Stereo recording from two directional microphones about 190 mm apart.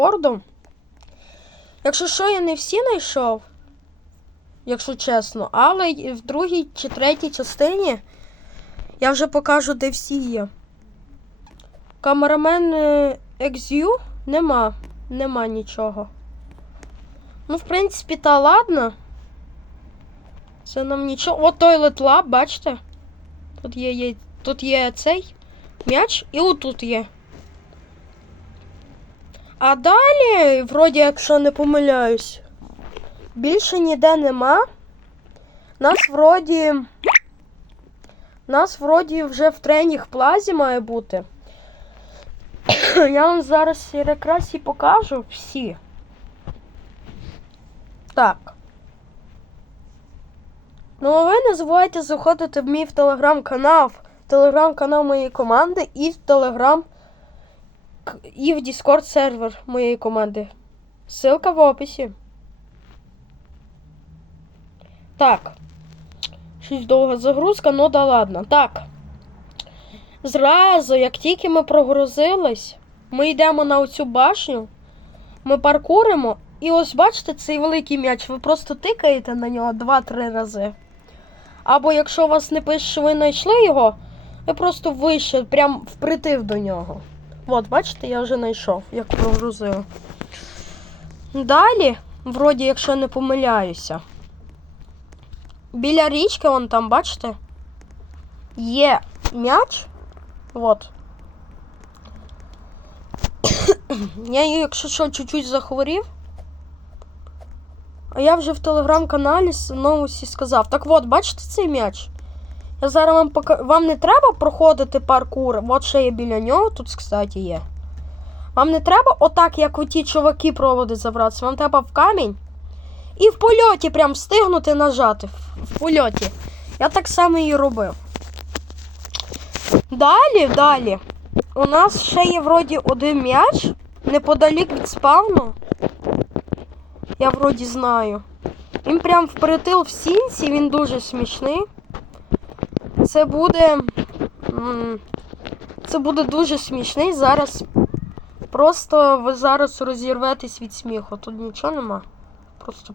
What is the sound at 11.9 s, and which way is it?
Speech, 25° left (ahead or behind).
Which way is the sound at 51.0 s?
20° left (ahead or behind).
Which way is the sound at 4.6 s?
25° left (ahead or behind).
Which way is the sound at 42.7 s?
15° left (ahead or behind).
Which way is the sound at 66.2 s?
30° left (ahead or behind).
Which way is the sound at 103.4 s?
5° left (ahead or behind).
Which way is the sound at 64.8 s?
30° left (ahead or behind).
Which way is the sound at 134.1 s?
Centre (ahead or behind).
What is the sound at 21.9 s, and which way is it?
Speech, 30° left (ahead or behind).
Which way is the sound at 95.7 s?
5° left (ahead or behind).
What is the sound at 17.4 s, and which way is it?
Speech, 25° left (ahead or behind).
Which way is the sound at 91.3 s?
10° left (ahead or behind).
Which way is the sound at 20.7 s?
25° left (ahead or behind).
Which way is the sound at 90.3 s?
Centre (ahead or behind).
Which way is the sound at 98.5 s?
5° left (ahead or behind).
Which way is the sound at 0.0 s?
20° left (ahead or behind).